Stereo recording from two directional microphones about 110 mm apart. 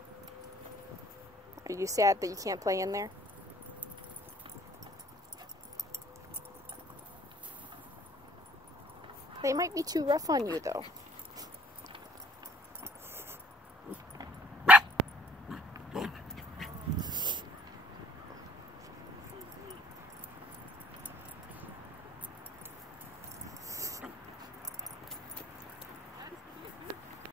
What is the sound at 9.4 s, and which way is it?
A woman's voice, 30° right (ahead or behind).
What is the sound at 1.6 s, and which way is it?
A woman's voice, 30° right (ahead or behind).